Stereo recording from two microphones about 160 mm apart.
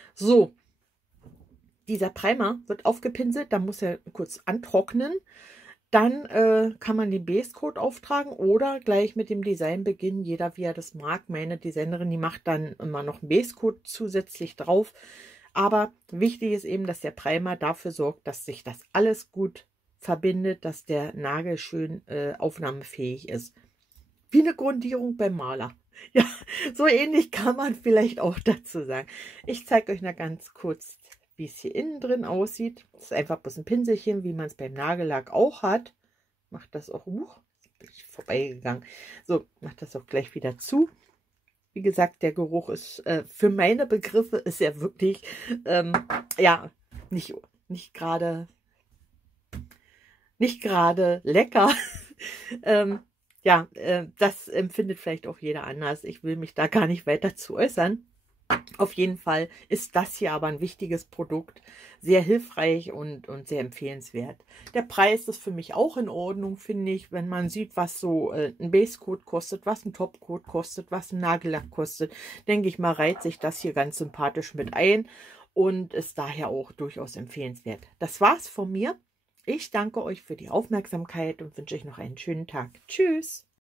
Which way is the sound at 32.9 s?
5° left (ahead or behind).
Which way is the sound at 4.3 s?
Centre (ahead or behind).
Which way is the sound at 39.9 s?
5° left (ahead or behind).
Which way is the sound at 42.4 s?
5° left (ahead or behind).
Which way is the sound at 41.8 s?
10° right (ahead or behind).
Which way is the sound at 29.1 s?
10° right (ahead or behind).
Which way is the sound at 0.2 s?
Centre (ahead or behind).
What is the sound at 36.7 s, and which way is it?
Speech, 5° left (ahead or behind).